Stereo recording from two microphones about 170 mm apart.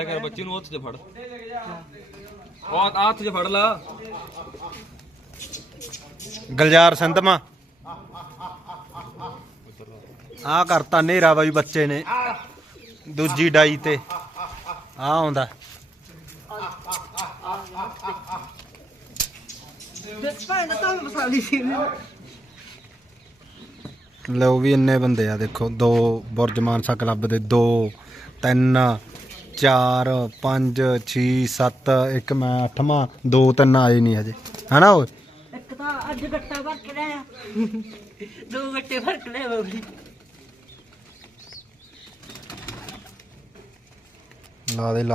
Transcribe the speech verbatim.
ਕਰ ਬੱਚੀ ਨੂੰ ਉੱਥੇ ਫੜ ਉਹ ਹੱਥ 'ਚ ਫੜ ਲਾ ਗਲਜਾਰ ਸੰਧਮਾ ਆ ਕਰਤਾ ਨੇਰਾ ਬਾਈ ਬੱਚੇ ਨੇ ਦੂਜੀ ਡਾਈ ਤੇ ਆ ਆਉਂਦਾ ਲਓ ਵੀ ਇੰਨੇ ਬੰਦੇ ਆ ਦੇਖੋ ਦੋ ਬੁਰਜ ਮਾਨਸਾ ਕਲੱਬ ਦੇ ਦੋ ਤਿੰਨ ਚਾਰ ਪੰਜ ਛੇ ਸੱਤ ਇੱਕ ਮੈਂ ਅੱਠਵਾਂ ਦੋ ਤਿੰਨ ਆਏ ਨਹੀਂ ਹਜੇ ਹਨਾ ਓਏ ਇੱਕ ਤਾਂ ਅੱਜ ਗੱਟਾ ਭਰ ਕੇ ਲਿਆ ਦੋ ਗੱਟੇ ਭਰ ਕੇ ਲਿਆ ਬਾਬੀ ਲਾ ਦੇ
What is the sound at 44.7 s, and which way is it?
Speech, 5° left (ahead or behind).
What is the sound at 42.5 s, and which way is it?
Pigeon, 20° left (ahead or behind).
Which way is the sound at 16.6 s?
25° left (ahead or behind).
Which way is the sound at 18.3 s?
20° left (ahead or behind).